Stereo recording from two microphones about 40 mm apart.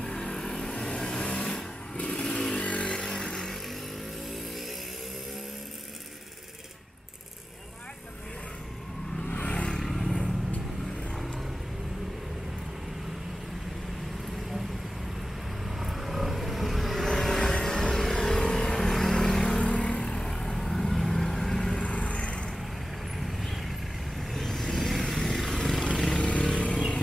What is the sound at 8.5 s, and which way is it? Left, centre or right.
Vehicle, centre.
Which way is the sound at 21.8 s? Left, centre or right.
Left.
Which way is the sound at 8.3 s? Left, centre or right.
Left.